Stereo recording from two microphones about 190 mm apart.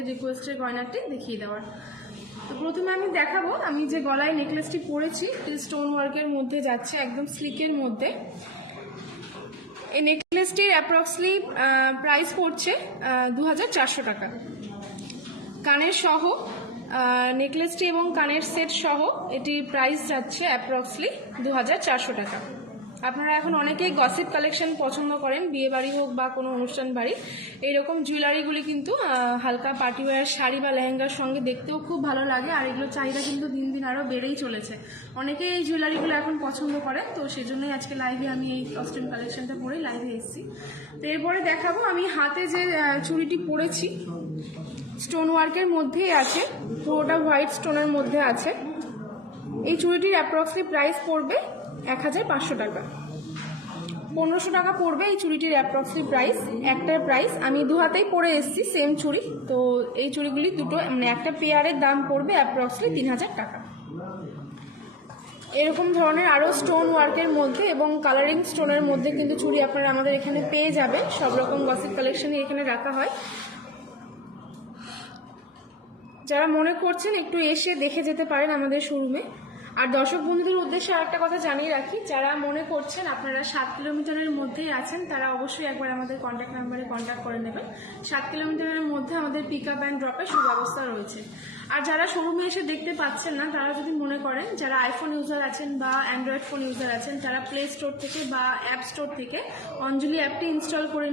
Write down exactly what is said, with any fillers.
রিকোয়েস্টের গয়নাটি দেখিয়ে দেওয়ার। তো প্রথমে আমি দেখাবো আমি যে গলায় নেকলেসটি পরেছি স্টোন ওয়ার্কের মধ্যে যাচ্ছে, একদম স্লিকের মধ্যে। এই নেকলেসটির অ্যাপ্রক্সলি প্রাইস পড়ছে দু হাজার চারশো টাকা। কানের সহ নেকলেসটি এবং কানের সেট সহ এটি প্রাইস যাচ্ছে অ্যাপ্রক্সলি দু হাজার চারশো টাকা। আপনারা এখন অনেকেই গসিপ কালেকশন পছন্দ করেন, বিয়ে বাড়ি হোক বা কোনো অনুষ্ঠান বাড়ি, এইরকম জুয়েলারিগুলি কিন্তু হালকা পার্টিওয়্যার শাড়ি বা লেহেঙ্গার সঙ্গে দেখতেও খুব ভালো লাগে, আর এগুলো চাহিদা কিন্তু দিন দিন আরও বেড়েই চলেছে। অনেকেই এই জুয়েলারিগুলো এখন পছন্দ করেন, তো সেই জন্যই আজকে লাইভে আমি এই কস্টিউম কালেকশনটা পরেই লাইভে এসেছি। তো এরপরে দেখাবো আমি হাতে যে চুড়িটি পরেছি স্টোন ওয়ার্কের মধ্যেই আছে, পুরোটা হোয়াইট স্টোনের মধ্যে আছে। এই চুড়িটির অ্যাপ্রক্সলি প্রাইস পড়বে এক হাজার পাঁচশো টাকা, পনেরোশো টাকা পড়বে এই চুড়িটির অ্যাপ্রক্সলি প্রাইস। একটার প্রাইস আমি দু হাতেই পরে এসেছি সেম চুড়ি, তো এই চুড়িগুলি দুটো মানে একটা পেয়ারের দাম পড়বে অ্যাপ্রক্সলি তিন হাজার টাকা। এরকম ধরনের আরও স্টোন ওয়ার্কের মধ্যে এবং কালারিং স্টোনের মধ্যে কিন্তু চুড়ি আপনারা আমাদের এখানে পেয়ে যাবেন। সব রকম গসিপ কালেকশনই এখানে রাখা হয়। যারা মনে করছেন একটু এসে দেখে যেতে পারেন আমাদের শোরুমে। আর দর্শক বন্ধুদের উদ্দেশ্যে আরেকটা কথা জানিয়ে রাখি, যারা মনে করছেন আপনারা সাত কিলোমিটারের মধ্যেই আছেন তারা অবশ্যই একবার আমাদের কন্ট্যাক্ট নাম্বারে কন্ট্যাক্ট করে নেবেন। সাত কিলোমিটারের মধ্যে আমাদের পিক আপ অ্যান্ড ড্রপের সুব্যবস্থা রয়েছে। আর যারা শোরুমে এসে দেখতে পাচ্ছেন না তারা যদি মনে করেন, যারা আইফোন ইউজার আছেন বা অ্যান্ড্রয়েড ফোন ইউজার আছেন, তারা প্লে স্টোর থেকে বা অ্যাপ স্টোর থেকে অঞ্জলি অ্যাপটি ইনস্টল করে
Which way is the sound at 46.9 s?
70° right (ahead or behind).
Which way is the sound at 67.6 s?
70° right (ahead or behind).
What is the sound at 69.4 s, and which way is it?
A woman's voice, 90° right.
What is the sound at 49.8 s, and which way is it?
A woman's voice, 70° right (ahead or behind).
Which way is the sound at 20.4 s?
30° right (ahead or behind).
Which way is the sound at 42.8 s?
20° right (ahead or behind).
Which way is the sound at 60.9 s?
75° right (ahead or behind).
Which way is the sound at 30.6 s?
45° right (ahead or behind).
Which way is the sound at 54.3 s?
75° right (ahead or behind).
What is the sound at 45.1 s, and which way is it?
A woman's voice, 70° right (ahead or behind).